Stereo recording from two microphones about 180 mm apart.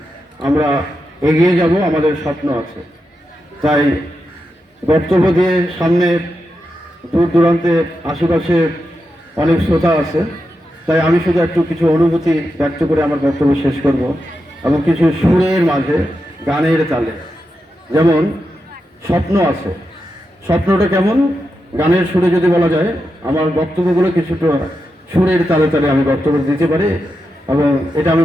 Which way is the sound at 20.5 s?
5° right (ahead or behind).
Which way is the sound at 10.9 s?
5° right (ahead or behind).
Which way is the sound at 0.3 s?
20° right (ahead or behind).